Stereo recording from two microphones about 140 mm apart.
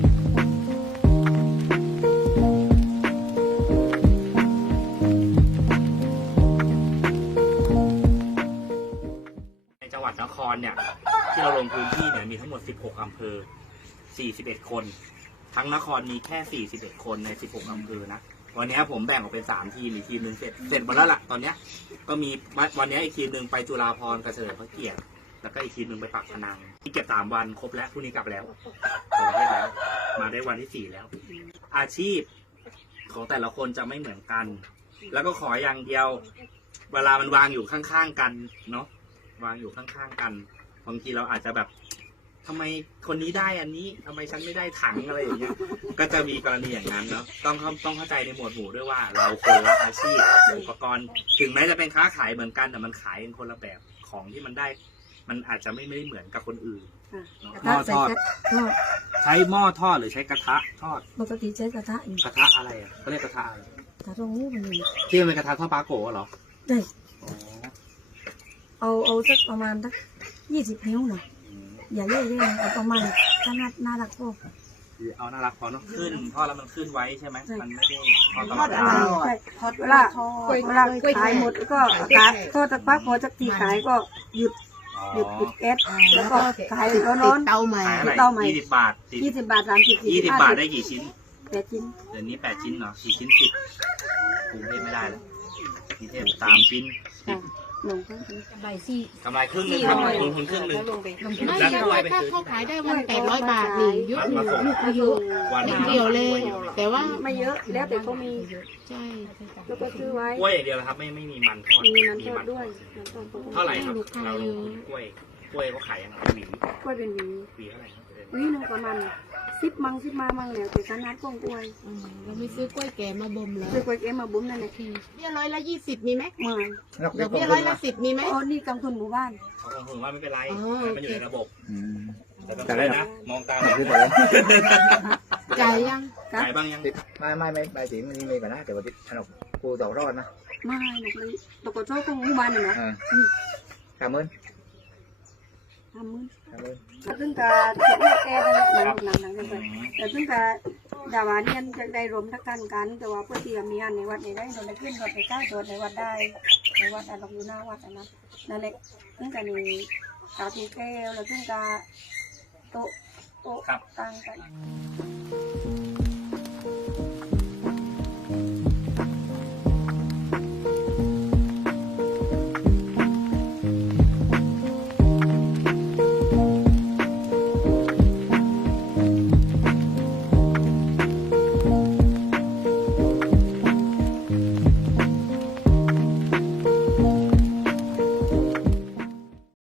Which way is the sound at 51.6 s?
35° right (ahead or behind).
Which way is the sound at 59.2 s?
25° right (ahead or behind).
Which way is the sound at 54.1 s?
35° right (ahead or behind).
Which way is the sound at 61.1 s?
10° left (ahead or behind).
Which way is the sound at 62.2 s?
15° right (ahead or behind).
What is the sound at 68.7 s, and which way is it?
Speech, 15° left (ahead or behind).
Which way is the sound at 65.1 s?
20° right (ahead or behind).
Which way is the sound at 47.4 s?
35° right (ahead or behind).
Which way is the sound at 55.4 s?
40° right (ahead or behind).